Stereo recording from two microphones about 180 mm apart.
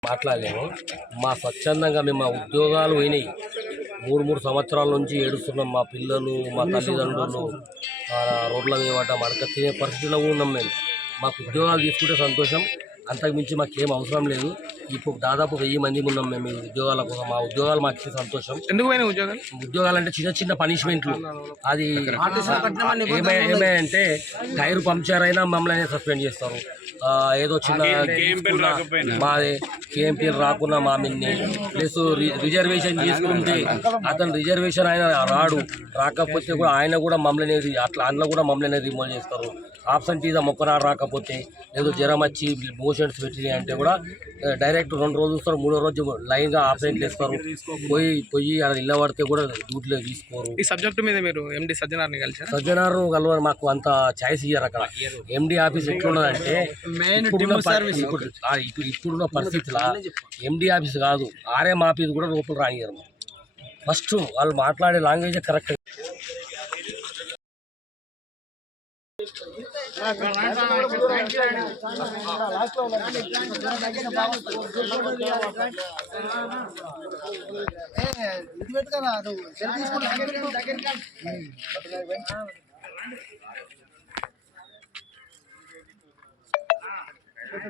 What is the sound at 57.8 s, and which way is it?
Speech, 40° right (ahead or behind).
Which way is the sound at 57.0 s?
30° right (ahead or behind).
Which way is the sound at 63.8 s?
20° right (ahead or behind).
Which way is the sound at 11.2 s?
15° right (ahead or behind).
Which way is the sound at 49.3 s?
5° right (ahead or behind).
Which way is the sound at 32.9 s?
40° right (ahead or behind).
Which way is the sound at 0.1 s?
15° right (ahead or behind).